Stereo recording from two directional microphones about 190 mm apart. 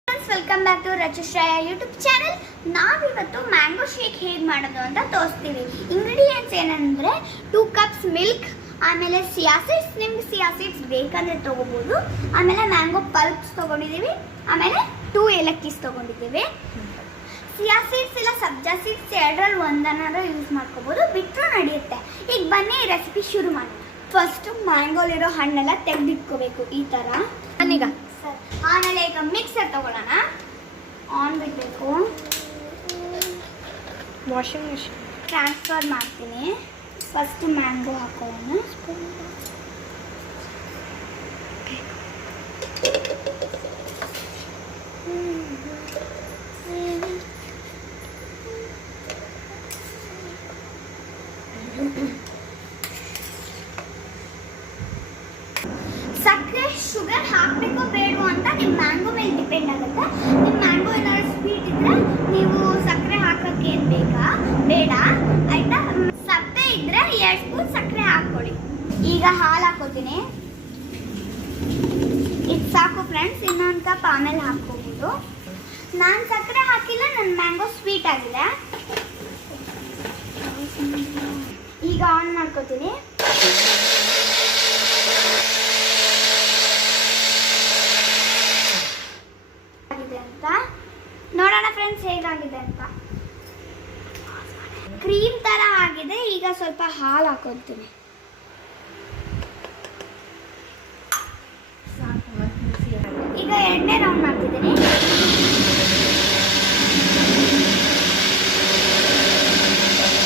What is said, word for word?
Welcome back to ರಚಶ್ರೇಯ YouTube channel. ನಾವಿವತ್ತು mango shake ಹೇಗೆ ಮಾಡೋದು ಅಂತ ತೋರಿಸ್ತೀವಿ. ಇಂಗ್ರೀಡಿಯೆಂಟ್ಸ್ ಏನಂದರೆ ಟೂ ಕಪ್ಸ್ ಮಿಲ್ಕ್, ಆಮೇಲೆ ಸಿಯಾ ಸೀಡ್ಸ್, ನಿಮ್ಗೆ ಸಿಯಾ ಸೀಡ್ಸ್ ಬೇಕಂದರೆ ತೊಗೋಬೋದು. ಆಮೇಲೆ ಮ್ಯಾಂಗೋ ಪಲ್ಪ್ಸ್ ತೊಗೊಂಡಿದ್ದೀವಿ, ಆಮೇಲೆ ಟೂ ಏಲಕ್ಕೀಸ್ ತೊಗೊಂಡಿದ್ದೀವಿ. ಸಿಯಾ ಸೀಡ್ಸ್ ಇಲ್ಲ ಸಬ್ಜಾ ಸೀಡ್ಸ್ ಎರಡರಲ್ಲಿ ಒಂದನ್ನಾದ್ರೂ ಯೂಸ್ ಮಾಡ್ಕೋಬೋದು, ಬಿಟ್ಟರೂ ನಡೆಯುತ್ತೆ. ಈಗ ಬನ್ನಿ ಈ ರೆಸಿಪಿ ಶುರು ಮಾಡೋಣ. ಫಸ್ಟು ಮ್ಯಾಂಗೋಲಿರೋ ಹಣ್ಣೆಲ್ಲ ತೆಗೆದಿಟ್ಕೋಬೇಕು ಈ ಥರ. ಈಗ ಆಮೇಲೆ ಈಗ ಮಿಕ್ಸರ್ ತಗೊಳ್ಳೋಣ. ಆನ್ ಬಿಡಬೇಕು. ವಾಷಿಂಗ್ ಮಿಷಿನ್ ಟ್ರಾನ್ಸ್ಫರ್ ಮಾಡ್ತೀನಿ. ಫಸ್ಟ್ ಮ್ಯಾಂಗೋ ಹಾಕೋಣ. ಸಕ್ಕರೆ ಶುಗರ್ ಹಾಕಬೇಕು ಬೇಡವಾ ಅಂತ ನಿಮ್ಮ ಮ್ಯಾಂಗೋ ಮೇಲೆ ಡಿಪೆಂಡ್ ಆಗುತ್ತೆ. ನಿಮ್ಮ ಮ್ಯಾಂಗೋ ಏನಾದ್ರು ಸ್ವೀಟ್ ಇದ್ರೆ ನೀವು ಸಕ್ಕರೆ ಹಾಕೋಕ್ಕೆ ಏನು ಬೇಕಾ ಬೇಡ ಆಯಿತಾ. ಸಪ್ಪೆ ಇದ್ರೆ ಎರಡು ಸ್ಪೂನ್ ಸಕ್ಕರೆ ಹಾಕ್ಕೊಳ್ಳಿ. ಈಗ ಹಾಲು ಹಾಕೋತೀನಿ. ಇದು ಸಾಕು ಫ್ರೆಂಡ್ಸ್, ಇನ್ನೊಂದು ಕಪ್ ಆಮೇಲೆ ಹಾಕ್ಕೋಬೋದು. ನಾನು ಸಕ್ಕರೆ ಹಾಕಿಲ್ಲ, ನನ್ನ ಮ್ಯಾಂಗೋ ಸ್ವೀಟ್ ಆಗಿದೆ. ಈಗ ಆನ್ ಮಾಡ್ಕೋತೀನಿ. ನೋಡೋಣ ಫ್ರೆಂಡ್ಸ್ ಹೇಗಾಗಿದೆ ಅಂತ. ಕ್ರೀಮ್ ತರ ಆಗಿದೆ. ಈಗ ಸ್ವಲ್ಪ ಹಾಲು ಹಾಕೋತೀನಿ. ಈಗ ಎಣ್ಣೆ ರೌಂಡ್ ಮಾಡ್ತಿದ್ದೀನಿ.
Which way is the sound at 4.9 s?
5° left (ahead or behind).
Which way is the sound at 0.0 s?
10° left (ahead or behind).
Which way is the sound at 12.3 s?
10° left (ahead or behind).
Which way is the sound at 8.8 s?
15° left (ahead or behind).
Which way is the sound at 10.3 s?
10° left (ahead or behind).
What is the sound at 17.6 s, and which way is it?
A child's voice, 10° left (ahead or behind).